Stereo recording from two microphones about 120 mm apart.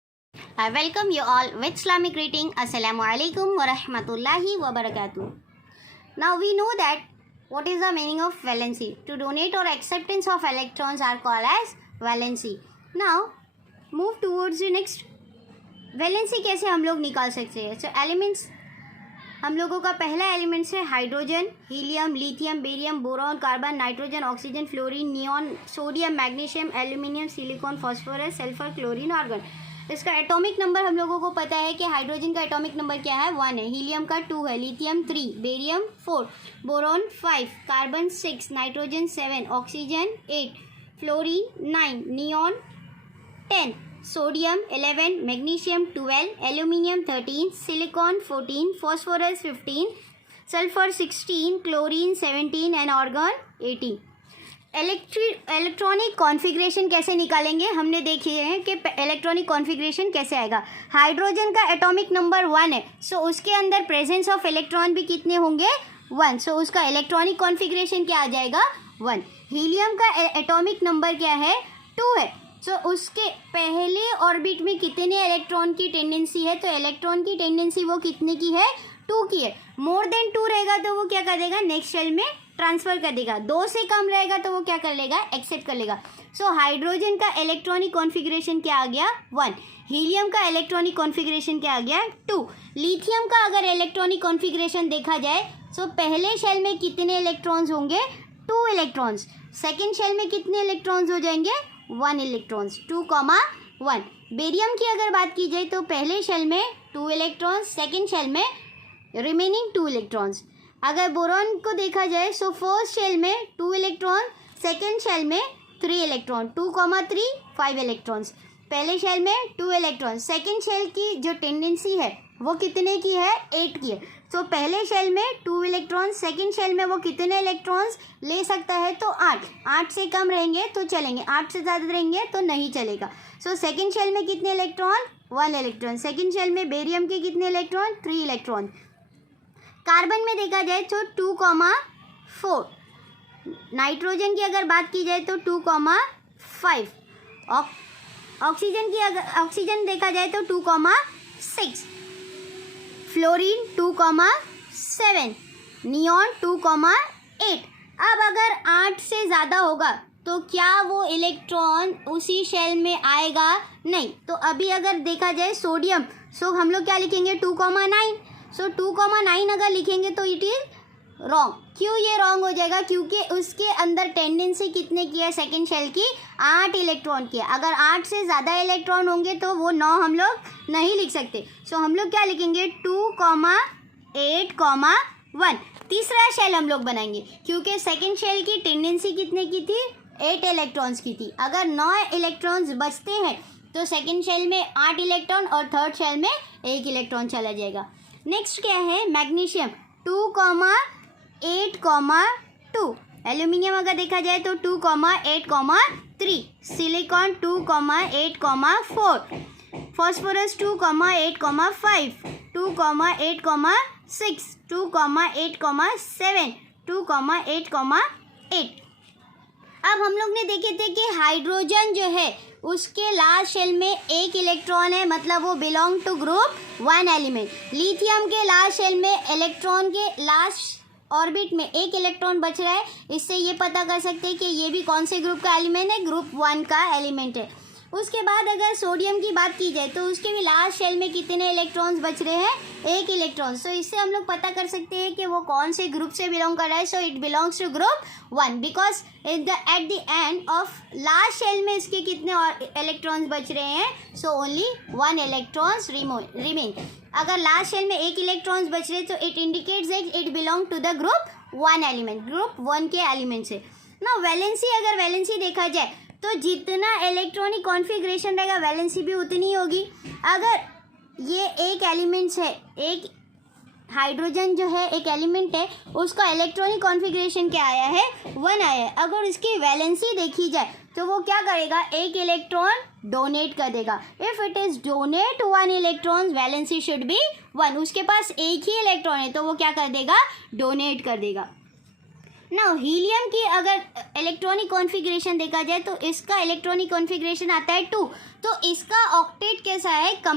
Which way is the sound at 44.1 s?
50° right (ahead or behind).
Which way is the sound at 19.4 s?
25° right (ahead or behind).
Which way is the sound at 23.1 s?
30° right (ahead or behind).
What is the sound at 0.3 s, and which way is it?
A woman's voice, 10° right (ahead or behind).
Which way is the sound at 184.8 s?
20° right (ahead or behind).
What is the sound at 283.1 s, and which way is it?
A woman's voice, 30° right (ahead or behind).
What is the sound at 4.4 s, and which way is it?
A woman's voice, 40° right (ahead or behind).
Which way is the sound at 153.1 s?
25° right (ahead or behind).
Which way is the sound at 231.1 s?
40° right (ahead or behind).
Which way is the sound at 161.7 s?
50° right (ahead or behind).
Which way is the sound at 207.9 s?
25° right (ahead or behind).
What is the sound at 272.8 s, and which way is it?
A child's voice, 15° right (ahead or behind).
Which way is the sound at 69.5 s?
30° right (ahead or behind).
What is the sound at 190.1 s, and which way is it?
A woman's voice, 30° right (ahead or behind).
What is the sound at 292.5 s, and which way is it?
A child's voice, 65° right (ahead or behind).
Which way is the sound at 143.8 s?
30° right (ahead or behind).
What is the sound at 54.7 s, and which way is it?
Speech, 10° right (ahead or behind).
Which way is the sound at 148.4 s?
20° right (ahead or behind).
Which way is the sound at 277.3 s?
55° right (ahead or behind).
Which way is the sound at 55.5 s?
20° right (ahead or behind).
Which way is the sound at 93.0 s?
35° right (ahead or behind).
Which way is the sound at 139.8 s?
30° right (ahead or behind).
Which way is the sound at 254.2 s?
30° right (ahead or behind).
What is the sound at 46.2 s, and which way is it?
A woman's voice, 45° right (ahead or behind).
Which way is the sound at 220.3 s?
25° right (ahead or behind).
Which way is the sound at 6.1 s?
20° right (ahead or behind).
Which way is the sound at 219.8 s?
15° right (ahead or behind).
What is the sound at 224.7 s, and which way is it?
A woman's voice, 25° right (ahead or behind).